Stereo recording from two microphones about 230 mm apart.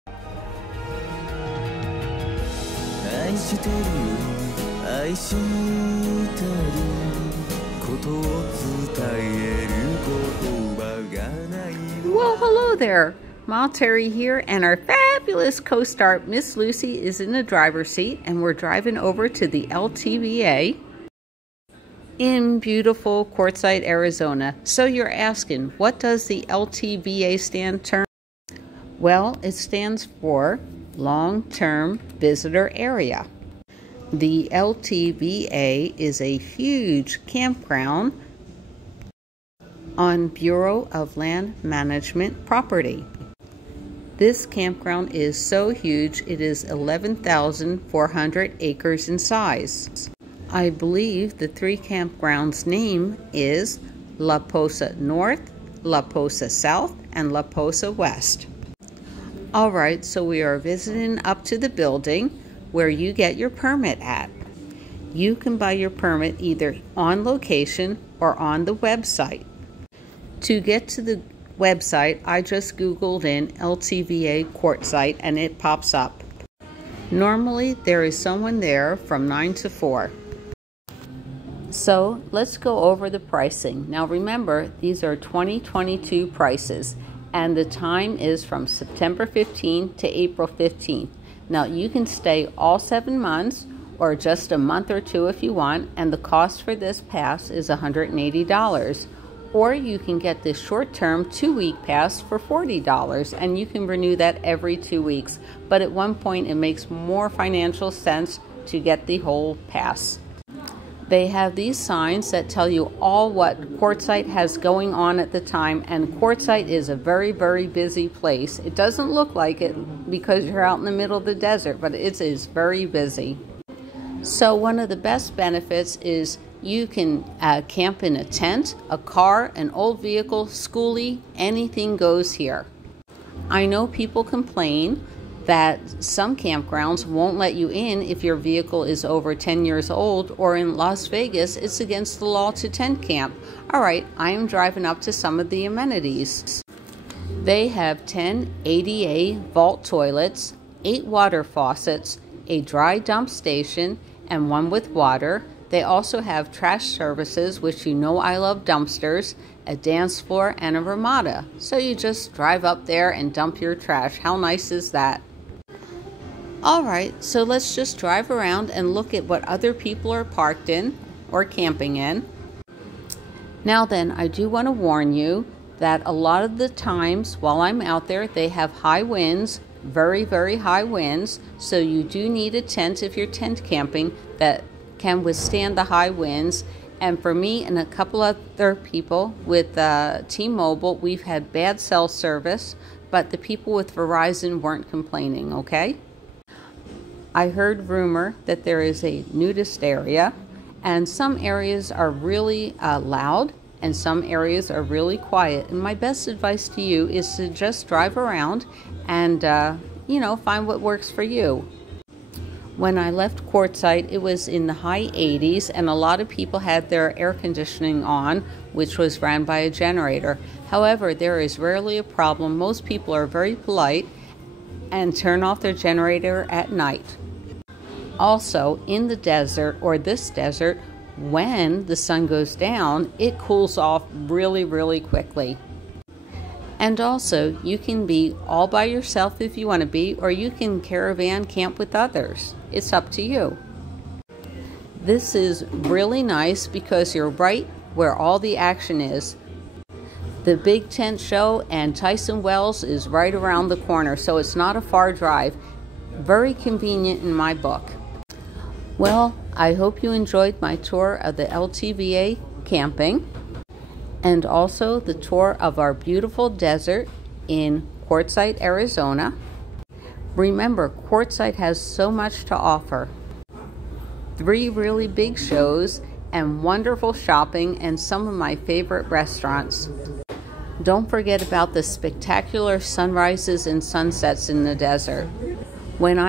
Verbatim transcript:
愛してる愛してることを伝える言葉がない。 Well, hello there. Ma Terry here, and our fabulous co-star Miss Lucy is in the driver's seat, and we're driving over to the L T V A in beautiful Quartzsite, Arizona. So you're asking, what does the L T V A stand for? Well, it stands for Long-Term Visitor Area. The L T V A is a huge campground on Bureau of Land Management property. This campground is so huge, it is eleven thousand four hundred acres in size. I believe the three campgrounds' name is La Posa North, La Posa South, and La Posa West. Alright, so we are visiting up to the building where you get your permit at. You can buy your permit either on location or on the website. To get to the website, I just Googled in L T V A Quartzsite and it pops up. Normally, there is someone there from nine to four. So, let's go over the pricing. Now remember, these are twenty twenty-two prices, and the time is from September fifteenth to April fifteenth. Now, you can stay all seven months or just a month or two if you want, and the cost for this pass is one hundred eighty dollars. Or you can get this short-term two-week pass for forty dollars, and you can renew that every two weeks. But at one point, it makes more financial sense to get the whole pass. They have these signs that tell you all what Quartzsite has going on at the time, and Quartzsite is a very, very busy place. It doesn't look like it because you're out in the middle of the desert, but it is very busy. So one of the best benefits is you can uh, camp in a tent, a car, an old vehicle, schoolie, anything goes here. I know people complain that some campgrounds won't let you in if your vehicle is over ten years old, or in Las Vegas, it's against the law to tent camp. All right, I am driving up to some of the amenities. They have ten A D A vault toilets, eight water faucets, a dry dump station, and one with water. They also have trash services, which you know I love dumpsters, a dance floor, and a ramada. So you just drive up there and dump your trash. How nice is that? Alright, so let's just drive around and look at what other people are parked in or camping in. Now then, I do want to warn you that a lot of the times while I'm out there, they have high winds, very, very high winds. So you do need a tent if you're tent camping that can withstand the high winds. And for me and a couple other people with uh, T-Mobile, we've had bad cell service, but the people with Verizon weren't complaining, okay? I heard rumor that there is a nudist area, and some areas are really uh, loud and some areas are really quiet. And my best advice to you is to just drive around and, uh, you know, find what works for you. When I left Quartzsite, it was in the high eighties, and a lot of people had their air conditioning on, which was ran by a generator. However, there is rarely a problem. Most people are very polite and turn off their generator at night. Also, in the desert, or this desert, when the sun goes down, it cools off really, really quickly. And also, you can be all by yourself if you want to be, or you can caravan camp with others. It's up to you. This is really nice because you're right where all the action is. The big tent show and Tyson Wells is right around the corner, so it's not a far drive. Very convenient in my book. Well, I hope you enjoyed my tour of the L T V A camping, and also the tour of our beautiful desert in Quartzsite, Arizona. Remember, Quartzsite has so much to offer. Three really big shows and wonderful shopping and some of my favorite restaurants. Don't forget about the spectacular sunrises and sunsets in the desert. When I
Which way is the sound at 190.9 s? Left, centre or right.
Centre.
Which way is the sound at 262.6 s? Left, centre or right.
Centre.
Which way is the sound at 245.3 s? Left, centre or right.
Centre.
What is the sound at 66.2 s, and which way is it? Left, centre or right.
A woman's voice, left.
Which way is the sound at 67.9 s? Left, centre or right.
Centre.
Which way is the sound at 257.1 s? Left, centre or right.
Centre.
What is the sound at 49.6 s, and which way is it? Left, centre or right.
Speech, centre.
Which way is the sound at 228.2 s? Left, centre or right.
Centre.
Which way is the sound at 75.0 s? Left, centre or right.
Left.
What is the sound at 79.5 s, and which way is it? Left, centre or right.
Speech, centre.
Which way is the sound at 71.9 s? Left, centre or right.
Left.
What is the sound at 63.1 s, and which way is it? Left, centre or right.
A woman's voice, centre.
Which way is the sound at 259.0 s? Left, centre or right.
Centre.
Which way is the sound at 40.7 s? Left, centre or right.
Centre.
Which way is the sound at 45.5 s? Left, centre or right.
Left.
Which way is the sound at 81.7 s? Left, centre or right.
Centre.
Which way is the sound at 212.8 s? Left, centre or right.
Centre.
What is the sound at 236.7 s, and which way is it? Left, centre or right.
A woman's voice, centre.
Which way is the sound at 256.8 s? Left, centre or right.
Centre.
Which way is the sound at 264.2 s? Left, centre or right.
Centre.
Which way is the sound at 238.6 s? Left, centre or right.
Centre.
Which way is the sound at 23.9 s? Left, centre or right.
Centre.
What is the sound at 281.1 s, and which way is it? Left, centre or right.
Speech, centre.